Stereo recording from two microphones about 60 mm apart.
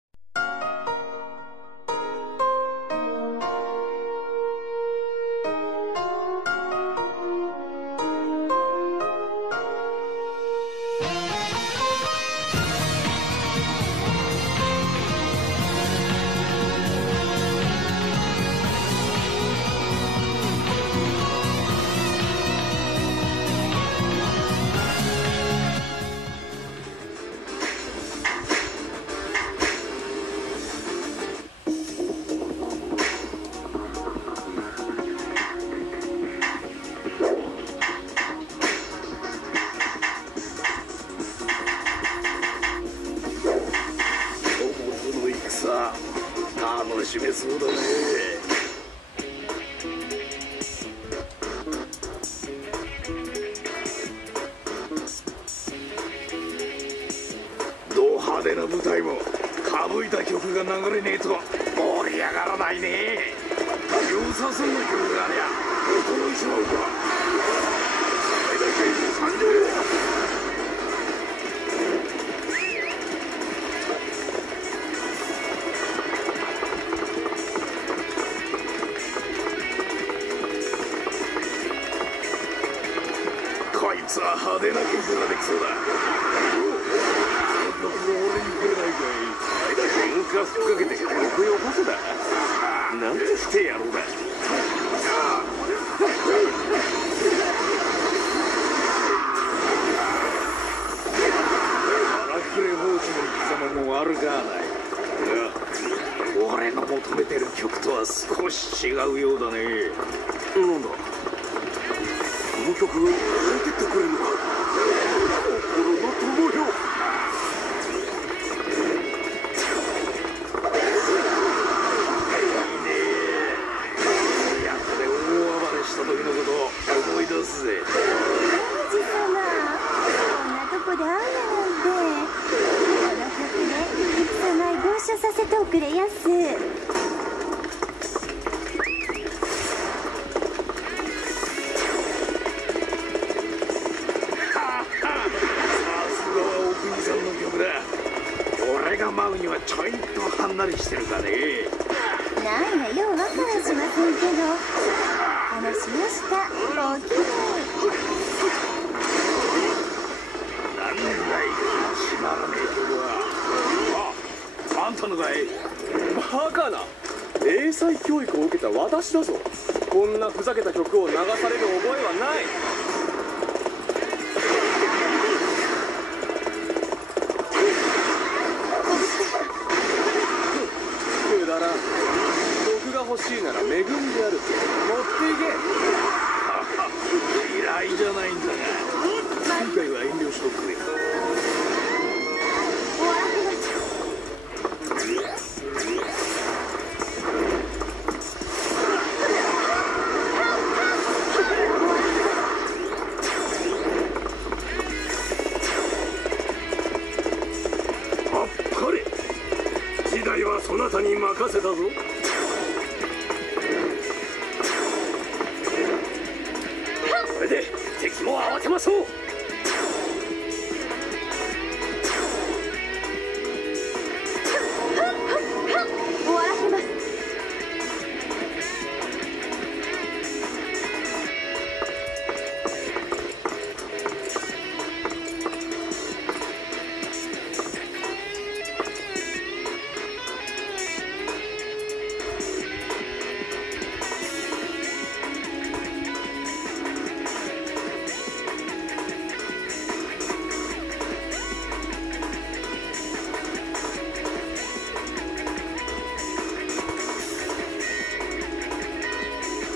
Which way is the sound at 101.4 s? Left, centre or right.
Centre.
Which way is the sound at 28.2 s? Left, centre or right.
Centre.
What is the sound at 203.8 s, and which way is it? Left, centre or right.
Mechanisms, centre.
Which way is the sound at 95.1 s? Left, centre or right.
Centre.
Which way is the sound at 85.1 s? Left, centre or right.
Centre.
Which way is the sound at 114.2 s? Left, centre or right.
Right.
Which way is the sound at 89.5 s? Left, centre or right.
Centre.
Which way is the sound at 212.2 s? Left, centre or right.
Centre.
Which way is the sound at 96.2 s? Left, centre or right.
Centre.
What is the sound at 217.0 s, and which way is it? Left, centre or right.
Music, centre.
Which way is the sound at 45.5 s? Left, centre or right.
Centre.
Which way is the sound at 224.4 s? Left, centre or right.
Centre.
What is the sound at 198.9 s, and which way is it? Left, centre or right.
Honk, centre.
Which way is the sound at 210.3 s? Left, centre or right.
Centre.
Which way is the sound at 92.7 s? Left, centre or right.
Centre.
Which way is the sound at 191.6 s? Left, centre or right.
Right.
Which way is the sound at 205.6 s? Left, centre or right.
Centre.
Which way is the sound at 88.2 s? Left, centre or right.
Centre.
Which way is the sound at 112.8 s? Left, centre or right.
Centre.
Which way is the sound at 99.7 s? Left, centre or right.
Centre.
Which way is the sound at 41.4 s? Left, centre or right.
Centre.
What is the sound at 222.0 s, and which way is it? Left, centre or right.
Music, centre.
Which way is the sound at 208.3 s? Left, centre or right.
Centre.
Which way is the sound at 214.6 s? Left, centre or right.
Centre.